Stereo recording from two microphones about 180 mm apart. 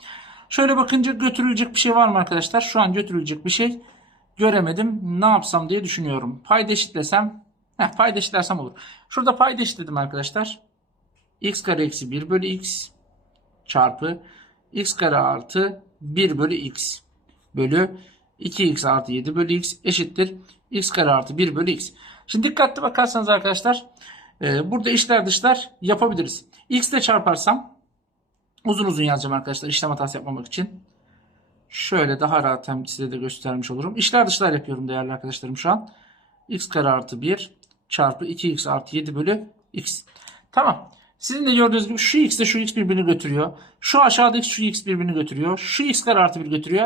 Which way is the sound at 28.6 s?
35° right (ahead or behind).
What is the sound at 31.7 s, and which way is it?
Speech, 35° right (ahead or behind).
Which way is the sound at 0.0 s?
30° right (ahead or behind).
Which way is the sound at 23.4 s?
25° right (ahead or behind).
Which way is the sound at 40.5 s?
20° right (ahead or behind).